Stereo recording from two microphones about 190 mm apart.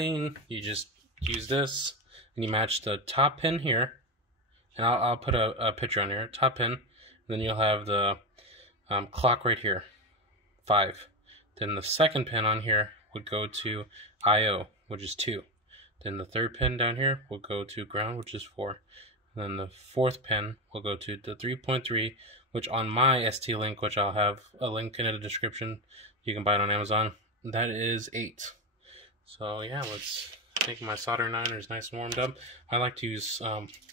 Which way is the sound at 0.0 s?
25° right (ahead or behind).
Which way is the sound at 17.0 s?
30° right (ahead or behind).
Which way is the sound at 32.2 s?
35° right (ahead or behind).